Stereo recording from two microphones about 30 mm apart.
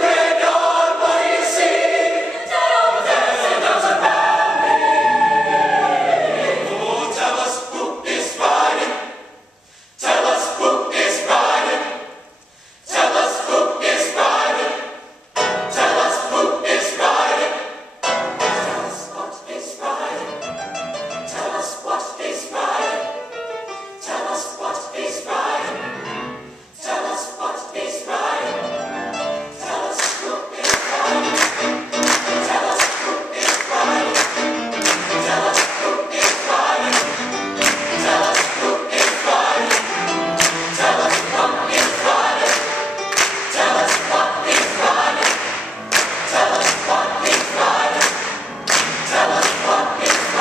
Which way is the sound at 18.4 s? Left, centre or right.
Centre.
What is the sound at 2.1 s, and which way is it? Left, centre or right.
Choir, centre.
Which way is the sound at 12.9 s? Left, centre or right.
Centre.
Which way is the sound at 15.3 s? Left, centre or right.
Centre.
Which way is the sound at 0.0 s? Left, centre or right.
Centre.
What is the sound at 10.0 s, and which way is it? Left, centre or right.
Choir, centre.